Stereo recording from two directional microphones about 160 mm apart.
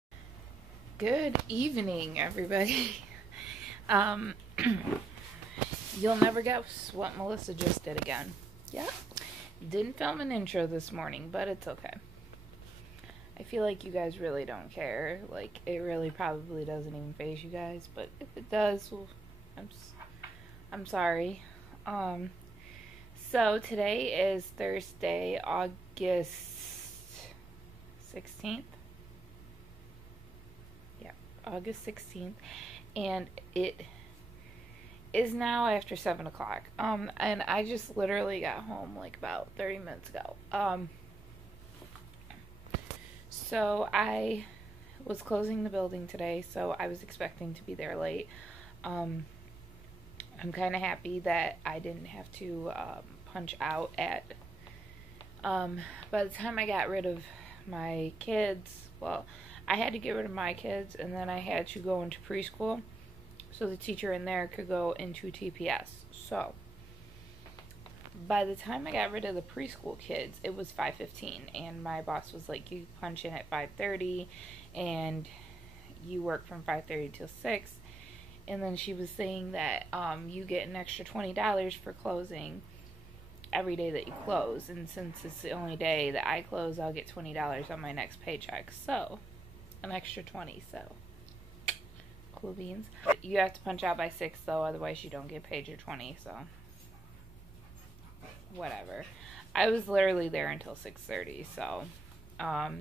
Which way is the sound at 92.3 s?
5° left (ahead or behind).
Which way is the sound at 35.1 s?
Centre (ahead or behind).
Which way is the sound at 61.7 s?
Centre (ahead or behind).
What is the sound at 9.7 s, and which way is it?
A woman's voice, 5° right (ahead or behind).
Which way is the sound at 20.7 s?
Centre (ahead or behind).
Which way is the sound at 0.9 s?
5° right (ahead or behind).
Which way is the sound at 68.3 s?
Centre (ahead or behind).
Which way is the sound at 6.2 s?
20° right (ahead or behind).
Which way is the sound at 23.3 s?
Centre (ahead or behind).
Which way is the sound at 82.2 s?
Centre (ahead or behind).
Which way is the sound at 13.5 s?
Centre (ahead or behind).